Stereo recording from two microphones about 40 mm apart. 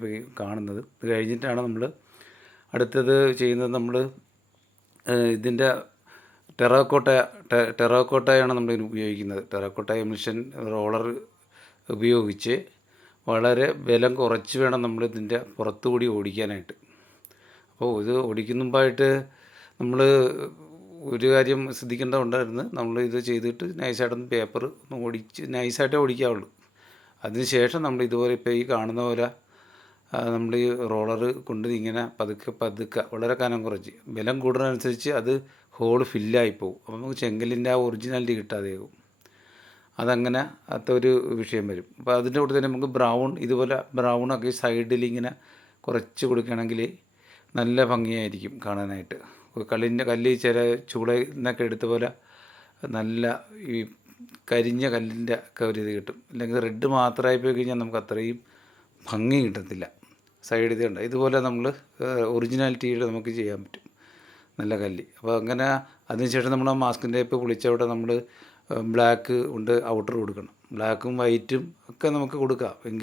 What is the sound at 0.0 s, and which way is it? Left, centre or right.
Speech, right.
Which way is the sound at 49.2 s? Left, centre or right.
Right.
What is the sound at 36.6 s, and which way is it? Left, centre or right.
Speech, right.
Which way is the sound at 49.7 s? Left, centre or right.
Centre.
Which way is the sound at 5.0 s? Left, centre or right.
Right.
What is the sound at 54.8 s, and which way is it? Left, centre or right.
Speech, centre.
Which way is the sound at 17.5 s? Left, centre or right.
Right.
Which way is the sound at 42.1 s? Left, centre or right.
Centre.